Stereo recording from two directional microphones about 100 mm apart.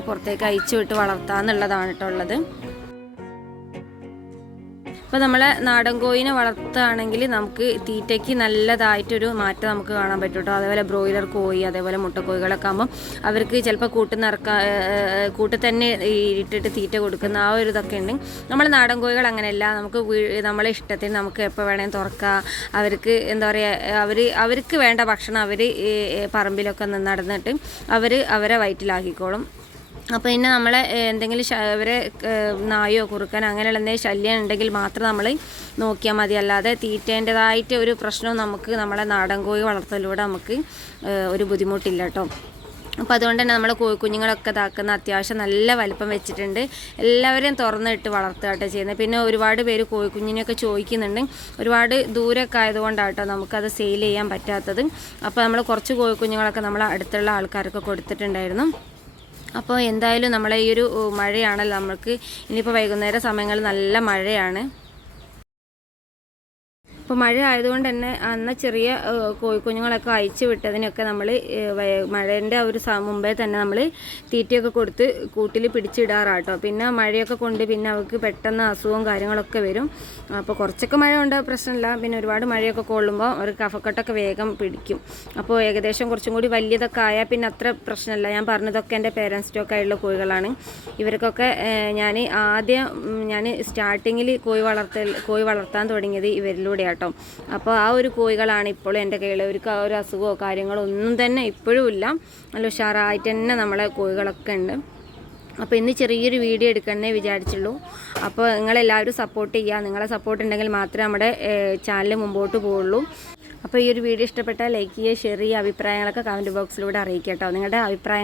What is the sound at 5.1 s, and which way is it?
Speech, 10° left (ahead or behind).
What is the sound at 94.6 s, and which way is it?
Speech, 10° left (ahead or behind).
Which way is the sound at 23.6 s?
10° left (ahead or behind).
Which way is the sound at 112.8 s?
20° left (ahead or behind).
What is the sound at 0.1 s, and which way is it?
Speech, centre (ahead or behind).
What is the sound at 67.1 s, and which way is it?
Speech, 20° left (ahead or behind).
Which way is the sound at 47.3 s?
5° left (ahead or behind).